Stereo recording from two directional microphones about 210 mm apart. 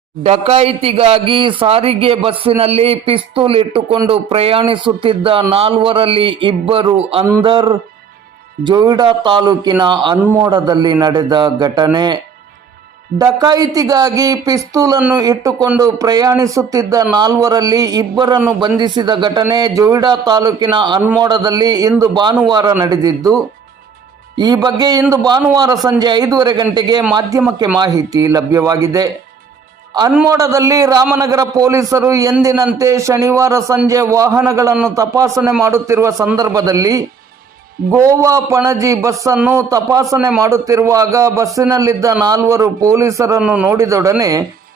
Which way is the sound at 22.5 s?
20° right (ahead or behind).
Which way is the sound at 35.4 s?
5° right (ahead or behind).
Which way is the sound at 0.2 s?
30° right (ahead or behind).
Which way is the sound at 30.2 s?
15° right (ahead or behind).